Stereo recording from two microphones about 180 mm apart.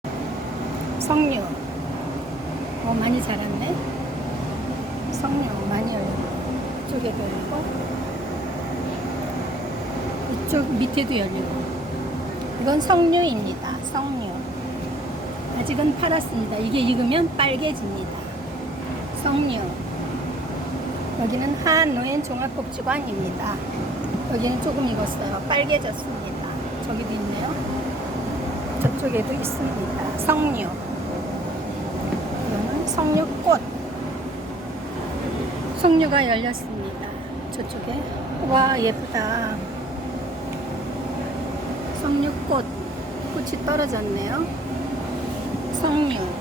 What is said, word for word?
석류. 어, 많이 자랐네. 석류 많이 열렸고, 이쪽에도 열리고, 이쪽 밑에도 열리고. 이건 석류입니다. 석류. 아직은 팔았습니다. 이게 익으면 빨개집니다. 석류. 여기는 한노엔 종합복지관입니다. 여기는 조금 익었어요. 빨개졌습니다. 저기도 있네요. 저쪽에도 있습니다. 석류. 이거는 석류꽃. 석류가 열렸습니다. 저쪽에. 와, 예쁘다. 석류꽃. 꽃이 떨어졌네요. 석류.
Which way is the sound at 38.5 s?
20° right (ahead or behind).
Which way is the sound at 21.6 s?
20° right (ahead or behind).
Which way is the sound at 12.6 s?
20° right (ahead or behind).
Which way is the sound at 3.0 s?
25° right (ahead or behind).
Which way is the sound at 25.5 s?
25° right (ahead or behind).